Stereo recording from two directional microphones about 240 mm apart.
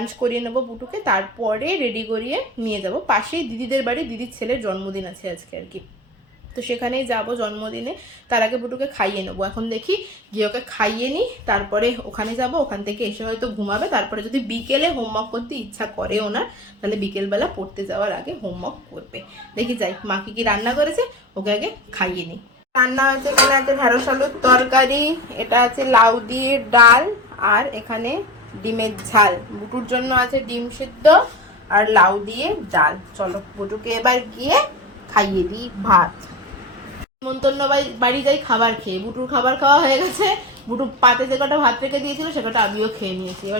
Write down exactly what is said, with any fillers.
Lunch করিয়ে নেবো পুটুকে, তারপরে রেডি করিয়ে নিয়ে যাব পাশেই দিদিদের বাড়ি, দিদির ছেলের জন্মদিন আছে আজকে আর কি, তো সেখানেই যাবো জন্মদিনে। তার আগে পুটুকে খাইয়ে নেবো, এখন দেখি গিয়ে ওকে খাইয়ে নিই, তারপরে ওখানে যাব, ওখান থেকে এসে হয়তো ঘুমাবে, তারপরে যদি বিকেলে হোমওয়ার্ক করতে ইচ্ছা করেও না তাহলে বিকেলবেলা পড়তে যাওয়ার আগে হোমওয়ার্ক করবে। দেখি যাই মা কি কি রান্না করেছে, ওকে আগে খাইয়ে নিই। রান্না হয়েছে, এখানে আছে ঢেঁড়স আলুর তরকারি, এটা আছে লাউ দিয়ে ডাল, আর এখানে ডিমের ঝাল। বুটুর জন্য আছে ডিম সিদ্ধ আর লাউ দিয়ে ডাল। চলো বুটুকে এবার গিয়ে খাইয়ে দিই ভাত। নিমন্তন্ন বাড়ি যাই খাবার খেয়ে, বুটুর খাবার খাওয়া হয়ে গেছে, বুটু পাতে যে কটা ভাত রেখে দিয়েছিল সে কটা আমিও খেয়ে নিয়েছি।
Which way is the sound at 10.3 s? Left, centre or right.
Centre.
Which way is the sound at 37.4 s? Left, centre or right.
Right.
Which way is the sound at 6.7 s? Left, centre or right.
Centre.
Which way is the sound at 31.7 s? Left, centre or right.
Centre.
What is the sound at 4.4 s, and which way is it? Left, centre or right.
Speech, centre.